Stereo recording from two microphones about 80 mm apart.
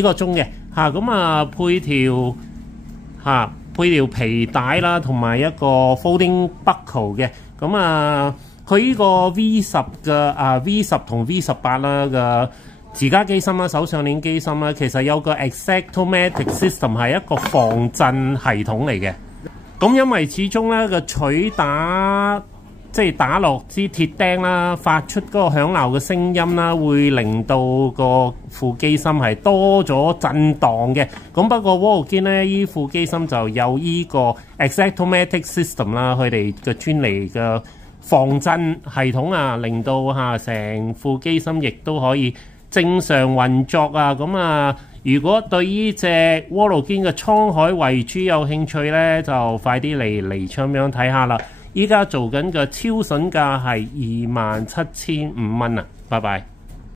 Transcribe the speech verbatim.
個鐘嘅嚇，咁啊配條嚇、啊、配條皮帶啦，同埋一個 folding buckle 嘅，咁啊佢呢個 V 十嘅啊 V 十同 V 十八啦嘅自家機芯啦，手上鏈機芯啦，其實有個 Exactomatic System 係一個防震系統嚟嘅。咁因為始終咧個錘打即係打落支鐵釘啦，發出嗰個響鬧嘅聲音啦，會令到個副機芯係多咗震盪嘅。咁不過 Walgett 咧依副機芯就有依個 Exactomatic System 啦，佢哋嘅專利嘅防震系統啊，令到嚇成副機芯亦都可以正常運作啊。咁啊，如果對呢隻 Walgett 嘅滄海遺珠有興趣咧，就快啲嚟嚟咁樣睇下啦。依家做緊嘅超筍價係二萬七千五蚊啊！拜拜。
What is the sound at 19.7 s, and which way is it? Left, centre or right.
Speech, centre.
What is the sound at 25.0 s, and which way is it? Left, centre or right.
Speech, left.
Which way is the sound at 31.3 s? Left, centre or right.
Left.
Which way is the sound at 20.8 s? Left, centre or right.
Left.